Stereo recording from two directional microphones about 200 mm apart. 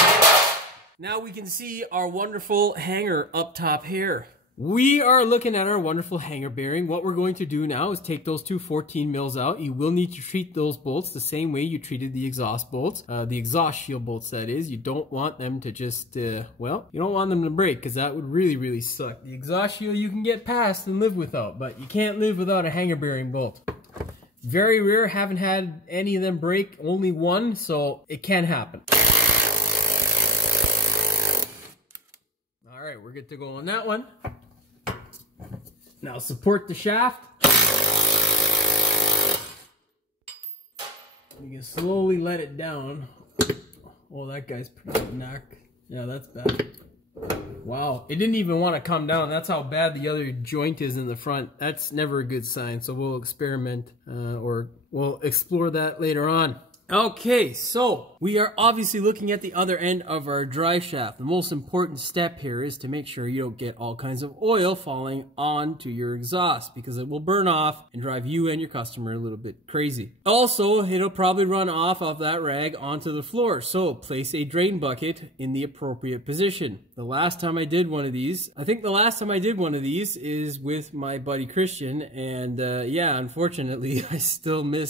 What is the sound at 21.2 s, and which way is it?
Speech, 40° left (ahead or behind).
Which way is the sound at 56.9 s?
5° left (ahead or behind).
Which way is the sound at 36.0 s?
30° left (ahead or behind).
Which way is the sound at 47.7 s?
40° left (ahead or behind).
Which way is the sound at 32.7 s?
50° left (ahead or behind).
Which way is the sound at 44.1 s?
45° left (ahead or behind).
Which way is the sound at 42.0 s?
35° left (ahead or behind).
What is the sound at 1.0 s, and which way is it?
Speech, 50° right (ahead or behind).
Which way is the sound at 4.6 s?
40° left (ahead or behind).